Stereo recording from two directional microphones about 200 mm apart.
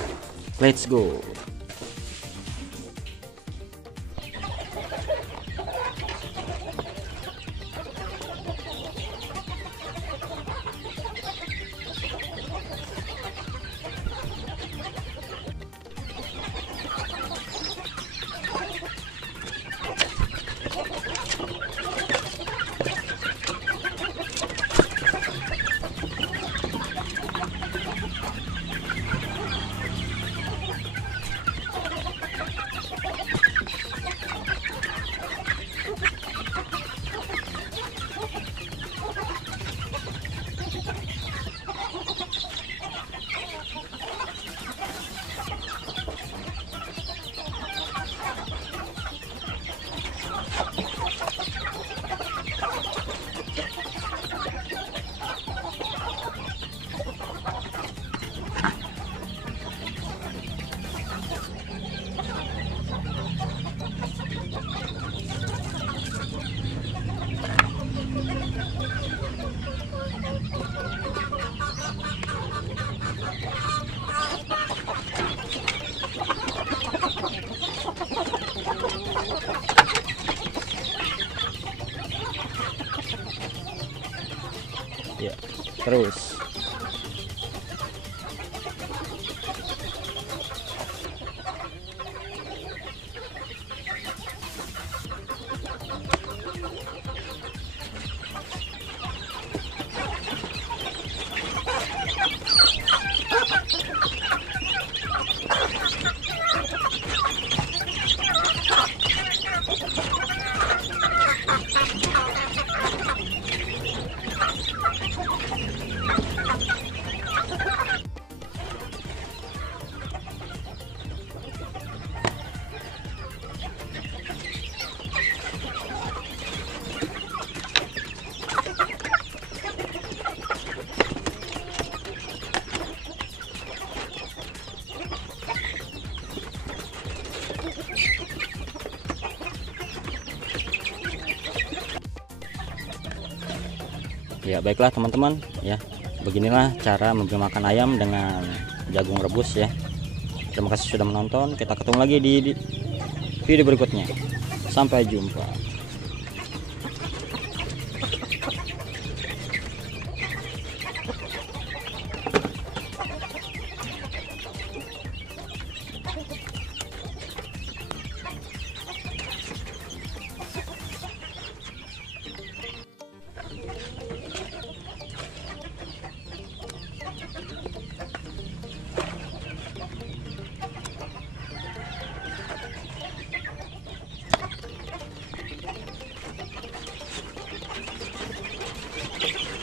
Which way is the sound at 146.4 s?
35° right (ahead or behind).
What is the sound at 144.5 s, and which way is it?
Speech, 35° right (ahead or behind).